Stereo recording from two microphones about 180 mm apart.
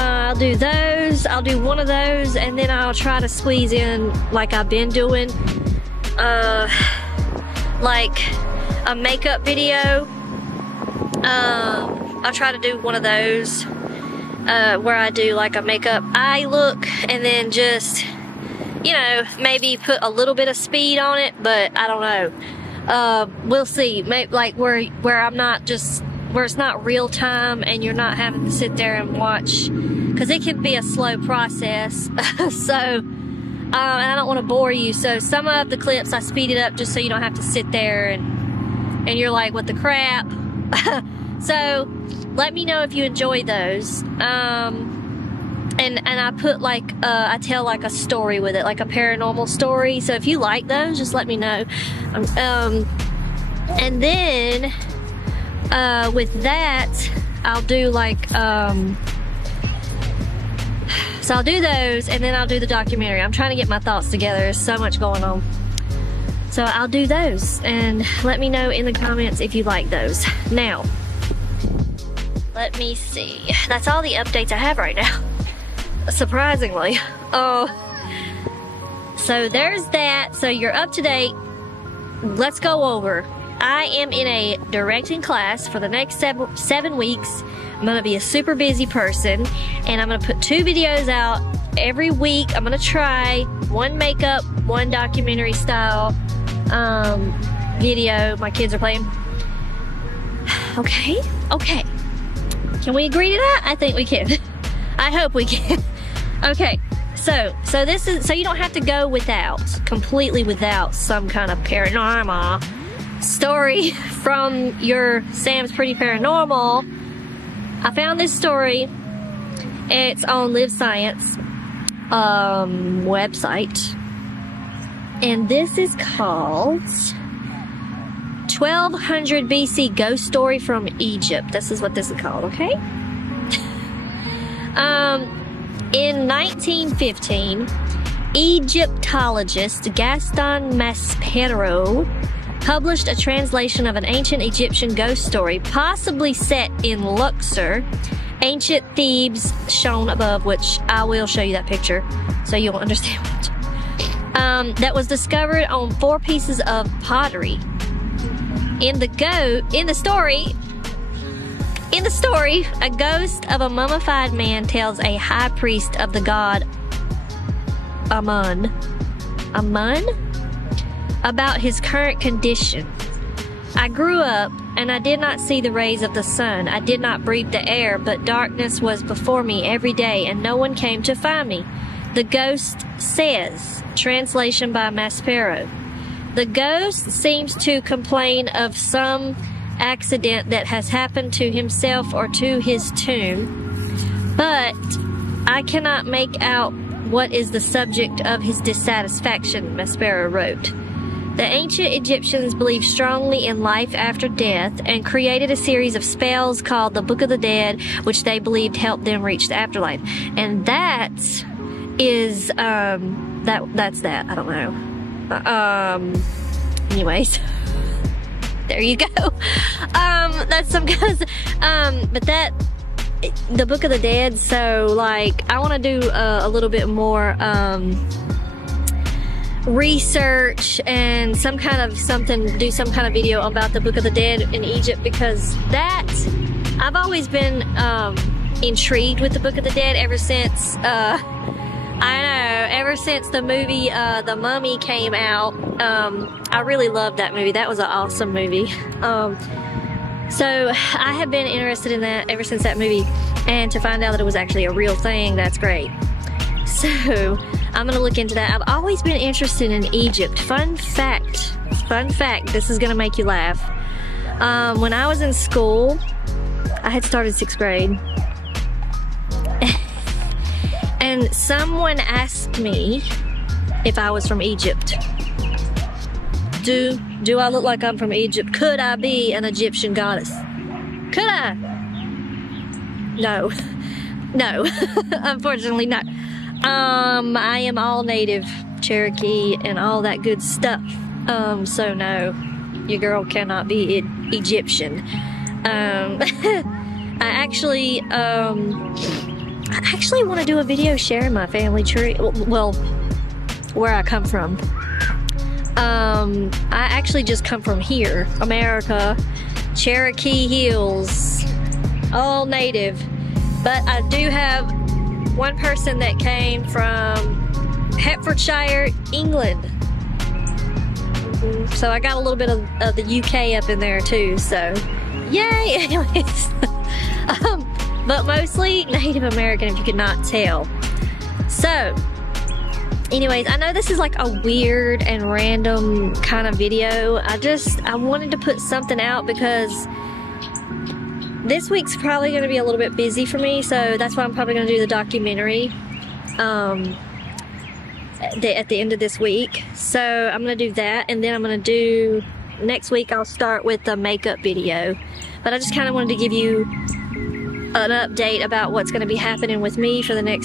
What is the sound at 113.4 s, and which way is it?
A woman's voice, 5° right (ahead or behind).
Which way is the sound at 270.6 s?
5° right (ahead or behind).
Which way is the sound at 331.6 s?
Centre (ahead or behind).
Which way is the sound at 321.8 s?
Centre (ahead or behind).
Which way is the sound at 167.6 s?
Centre (ahead or behind).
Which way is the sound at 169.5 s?
5° right (ahead or behind).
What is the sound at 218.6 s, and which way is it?
Speech, 5° right (ahead or behind).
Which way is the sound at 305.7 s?
Centre (ahead or behind).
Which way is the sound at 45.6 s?
Centre (ahead or behind).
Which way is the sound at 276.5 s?
Centre (ahead or behind).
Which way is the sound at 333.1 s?
Centre (ahead or behind).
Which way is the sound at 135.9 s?
5° right (ahead or behind).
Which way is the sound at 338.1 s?
5° left (ahead or behind).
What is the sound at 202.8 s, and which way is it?
A woman's voice, 10° right (ahead or behind).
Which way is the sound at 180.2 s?
5° right (ahead or behind).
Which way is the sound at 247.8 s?
5° right (ahead or behind).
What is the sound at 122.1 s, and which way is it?
A woman's voice, 10° right (ahead or behind).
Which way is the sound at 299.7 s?
Centre (ahead or behind).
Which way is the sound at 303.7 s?
5° right (ahead or behind).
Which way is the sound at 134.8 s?
5° right (ahead or behind).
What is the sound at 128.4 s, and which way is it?
Speech, 5° right (ahead or behind).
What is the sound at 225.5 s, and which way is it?
Speech, centre (ahead or behind).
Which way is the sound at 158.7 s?
5° right (ahead or behind).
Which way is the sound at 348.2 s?
Centre (ahead or behind).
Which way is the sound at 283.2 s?
5° right (ahead or behind).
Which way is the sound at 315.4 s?
Centre (ahead or behind).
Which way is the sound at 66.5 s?
5° right (ahead or behind).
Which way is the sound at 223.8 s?
10° right (ahead or behind).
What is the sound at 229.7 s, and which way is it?
Speech, 5° right (ahead or behind).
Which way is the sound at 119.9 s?
10° right (ahead or behind).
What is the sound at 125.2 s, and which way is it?
A woman's voice, 10° right (ahead or behind).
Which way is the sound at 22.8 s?
Centre (ahead or behind).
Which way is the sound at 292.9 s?
5° right (ahead or behind).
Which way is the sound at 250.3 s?
Centre (ahead or behind).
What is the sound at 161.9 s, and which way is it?
Speech, 5° right (ahead or behind).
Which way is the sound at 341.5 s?
Centre (ahead or behind).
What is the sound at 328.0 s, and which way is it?
Speech, centre (ahead or behind).